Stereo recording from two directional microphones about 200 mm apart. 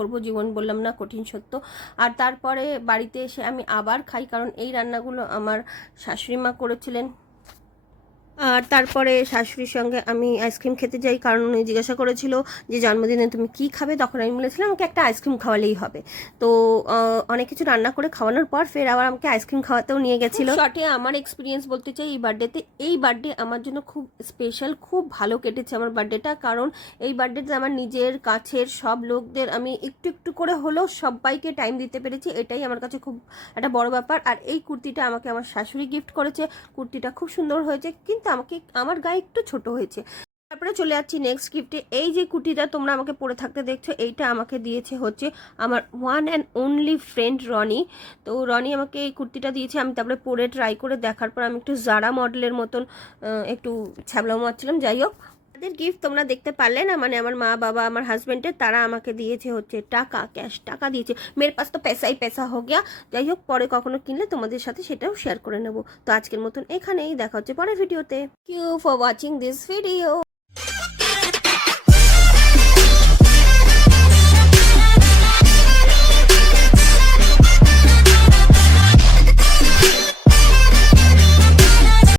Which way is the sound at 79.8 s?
Centre (ahead or behind).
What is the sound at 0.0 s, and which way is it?
Speech, 25° left (ahead or behind).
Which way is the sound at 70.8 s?
Centre (ahead or behind).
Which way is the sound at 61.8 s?
15° left (ahead or behind).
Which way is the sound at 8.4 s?
15° left (ahead or behind).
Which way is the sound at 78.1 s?
Centre (ahead or behind).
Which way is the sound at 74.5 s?
Centre (ahead or behind).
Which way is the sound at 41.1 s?
15° left (ahead or behind).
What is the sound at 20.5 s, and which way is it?
Speech, 25° left (ahead or behind).